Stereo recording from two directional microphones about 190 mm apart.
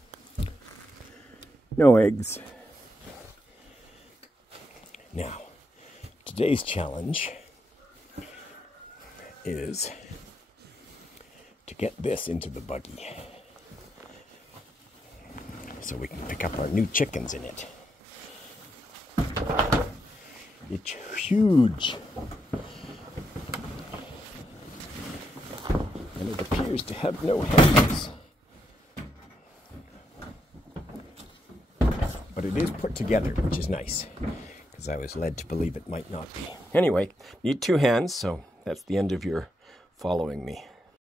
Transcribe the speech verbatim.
No eggs. Now, today's challenge is to get this into the buggy so we can pick up our new chickens in it. It's huge. And it appears to have no handles. But it is put together, which is nice, because I was led to believe it might not be. Anyway, need two hands, so that's the end of your following me.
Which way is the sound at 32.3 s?
40° left (ahead or behind).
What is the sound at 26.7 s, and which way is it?
Speech, 30° left (ahead or behind).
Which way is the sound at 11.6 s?
35° left (ahead or behind).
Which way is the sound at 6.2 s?
30° left (ahead or behind).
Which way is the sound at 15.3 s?
45° left (ahead or behind).